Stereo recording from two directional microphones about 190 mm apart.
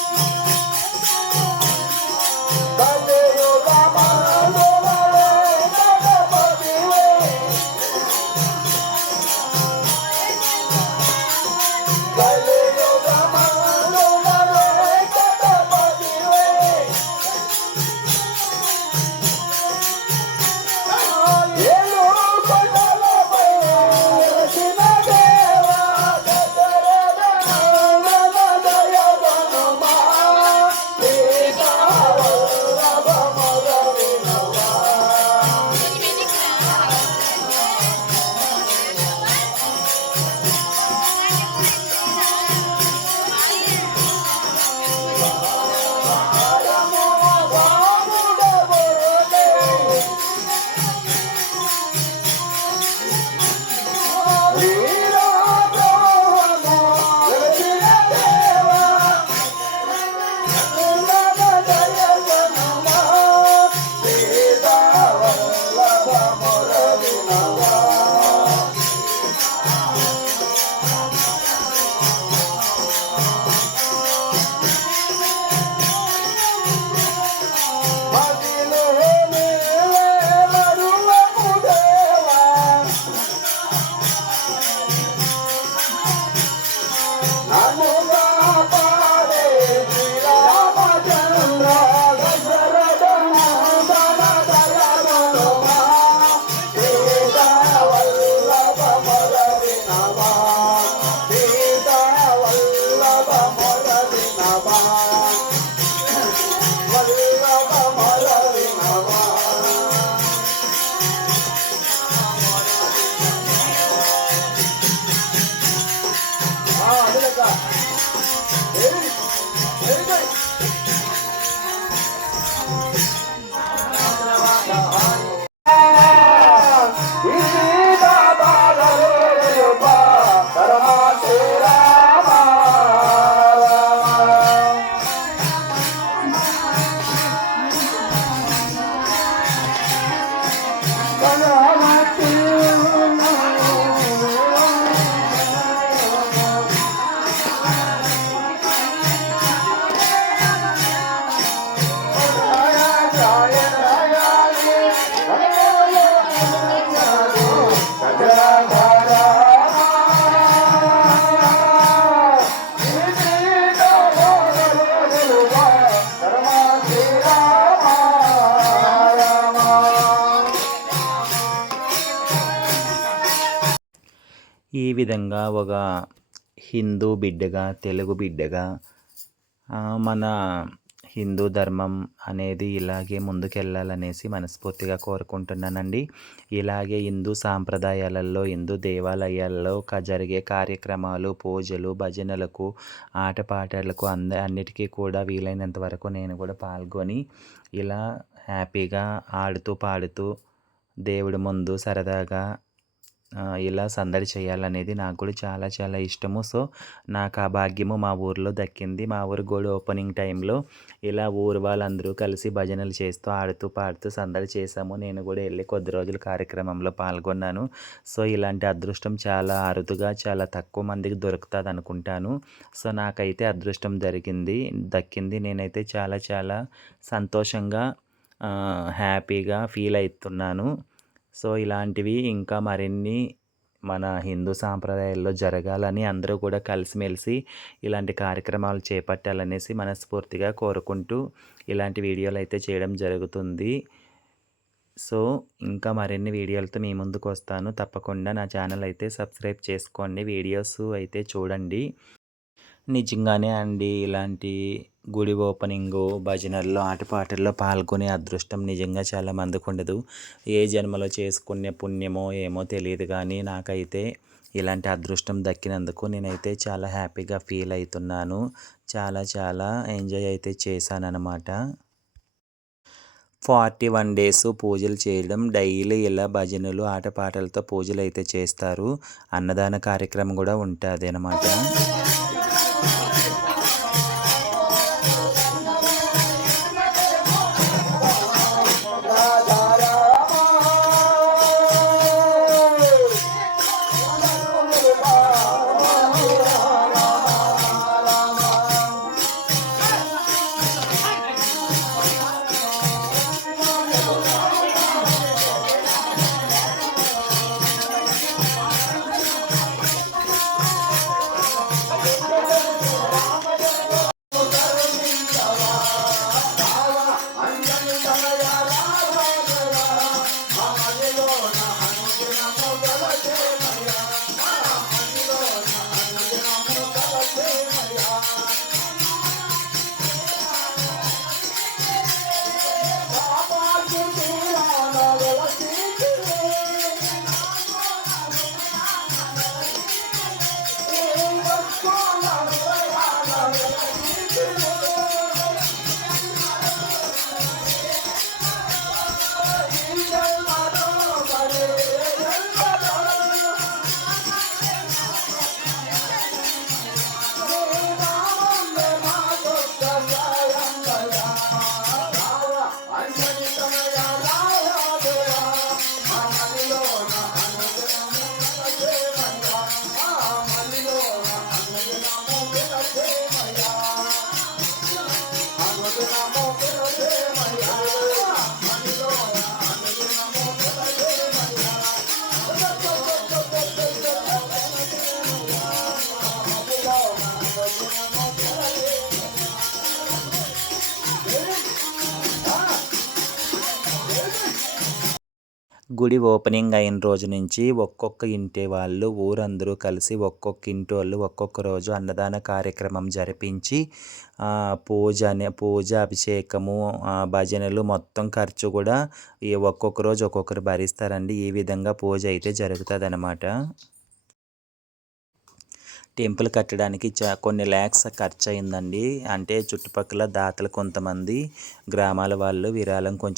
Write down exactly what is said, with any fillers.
ఈ విధంగా ఒక హిందూ బిడ్డగా, తెలుగు బిడ్డగా మన హిందూ ధర్మం అనేది ఇలాగే ముందుకెళ్ళాలనేసి మనస్ఫూర్తిగా కోరుకుంటున్నానండి. ఇలాగే హిందూ సాంప్రదాయాలలో, హిందూ దేవాలయాల్లో జరిగే కార్యక్రమాలు, పూజలు, భజనలకు, ఆటపాటలకు అంద అన్నిటికీ కూడా వీలైనంత వరకు నేను కూడా పాల్గొని ఇలా హ్యాపీగా ఆడుతూ పాడుతూ దేవుడి ముందు సరదాగా ఇలా సందడి చేయాలనేది నాకు కూడా చాలా చాలా ఇష్టము. సో నాకు ఆ భాగ్యము మా ఊరిలో దక్కింది. మా ఊరు కూడా ఓపెనింగ్ టైంలో ఇలా ఊరు వాళ్ళందరూ కలిసి భజనలు చేస్తూ ఆడుతూ పాడుతూ సందడి చేసాము. నేను కూడా వెళ్ళి కొద్ది రోజులు కార్యక్రమంలో పాల్గొన్నాను. సో ఇలాంటి అదృష్టం చాలా అరుదుగా చాలా తక్కువ మందికి దొరుకుతుంది అనుకుంటాను. సో నాకైతే అదృష్టం జరిగింది దక్కింది. నేనైతే చాలా చాలా సంతోషంగా హ్యాపీగా ఫీల్ అవుతున్నాను. సో ఇలాంటివి ఇంకా మరిన్ని మన హిందూ సాంప్రదాయాల్లో జరగాలని అందరూ కూడా కలిసిమెలిసి ఇలాంటి కార్యక్రమాలు చేపట్టాలనేసి మనస్ఫూర్తిగా కోరుకుంటూ ఇలాంటి వీడియోలు అయితే చేయడం జరుగుతుంది. సో ఇంకా మరిన్ని వీడియోలతో మీ ముందుకు వస్తాను. తప్పకుండా నా ఛానల్ అయితే సబ్స్క్రైబ్ చేసుకోండి, వీడియోస్ అయితే చూడండి. నిజంగానే అండి ఇలాంటి గుడి ఓపెనింగు, భజనల్లో, ఆటపాటల్లో పాల్గొనే అదృష్టం నిజంగా చాలా మందికి ఉండదు. ఏ జన్మలో చేసుకునే పుణ్యమో ఏమో తెలియదు, కానీ నాకైతే ఇలాంటి అదృష్టం దక్కినందుకు నేనైతే చాలా హ్యాపీగా ఫీల్ అవుతున్నాను. చాలా చాలా ఎంజాయ్ అయితే చేశాను అన్నమాట. ఫార్టీ వన్ డేస్ పూజలు చేయడం, డైలీ ఇలా భజనలు ఆటపాటలతో పూజలు అయితే చేస్తారు. అన్నదాన కార్యక్రమం కూడా ఉంటుంది అన్నమాట. గుడి ఓపెనింగ్ అయిన రోజు నుంచి ఒక్కొక్క ఇంటి వాళ్ళు ఊరందరూ కలిసి ఒక్కొక్క ఇంటి వాళ్ళు ఒక్కొక్క రోజు అన్నదాన కార్యక్రమం జరిపించి పూజ అనే పూజ అభిషేకము భజనలు మొత్తం ఖర్చు కూడా ఈ ఒక్కొక్క రోజు ఒక్కొక్కరు భరిస్తారండి. ఈ విధంగా పూజ అయితే జరుగుతుంది అన్నమాట. టెంపుల్ కట్టడానికి చా కొన్ని ల్యాక్స్ ఖర్చు అయిందండి. అంటే చుట్టుపక్కల దాతలు కొంతమంది గ్రామాల వాళ్ళు విరాళం కొంచెం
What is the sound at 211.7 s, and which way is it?
Speech, 15° right (ahead or behind).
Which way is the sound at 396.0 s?
20° right (ahead or behind).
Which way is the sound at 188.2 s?
20° right (ahead or behind).